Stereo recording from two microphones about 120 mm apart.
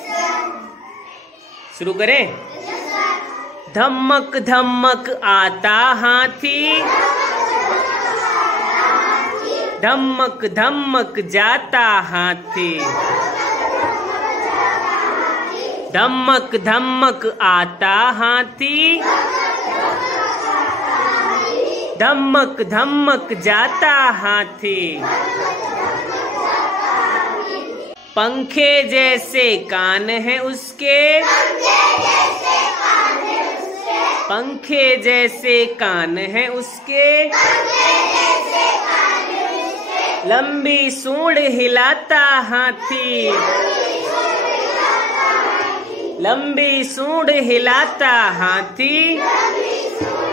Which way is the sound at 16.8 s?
5° right (ahead or behind).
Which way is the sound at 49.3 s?
Centre (ahead or behind).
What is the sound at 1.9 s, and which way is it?
A man's voice, 10° right (ahead or behind).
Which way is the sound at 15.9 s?
5° right (ahead or behind).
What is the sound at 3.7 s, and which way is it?
A man's voice, 20° right (ahead or behind).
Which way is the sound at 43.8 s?
Centre (ahead or behind).